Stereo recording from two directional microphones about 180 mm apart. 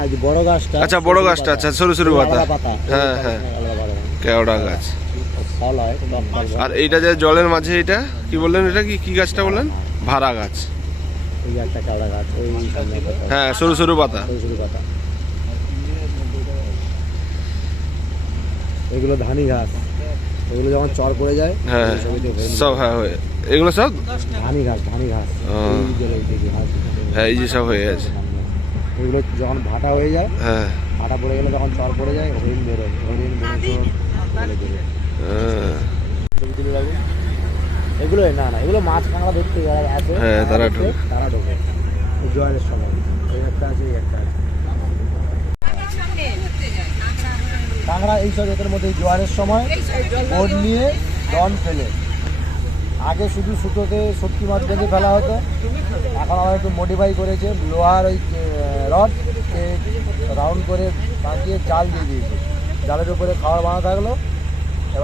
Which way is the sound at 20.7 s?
50° left (ahead or behind).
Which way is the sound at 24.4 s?
50° left (ahead or behind).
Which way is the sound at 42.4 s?
70° left (ahead or behind).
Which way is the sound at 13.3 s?
5° right (ahead or behind).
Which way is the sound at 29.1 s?
40° left (ahead or behind).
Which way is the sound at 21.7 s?
5° right (ahead or behind).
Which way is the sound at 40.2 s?
Centre (ahead or behind).